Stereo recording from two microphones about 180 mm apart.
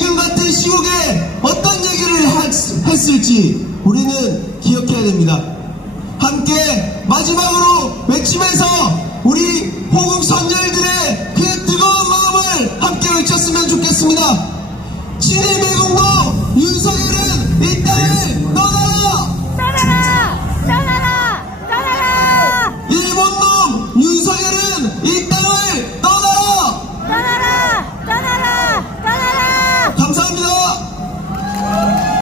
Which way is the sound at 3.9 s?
25° left (ahead or behind).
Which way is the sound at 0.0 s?
25° left (ahead or behind).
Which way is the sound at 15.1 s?
25° left (ahead or behind).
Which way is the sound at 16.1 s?
25° left (ahead or behind).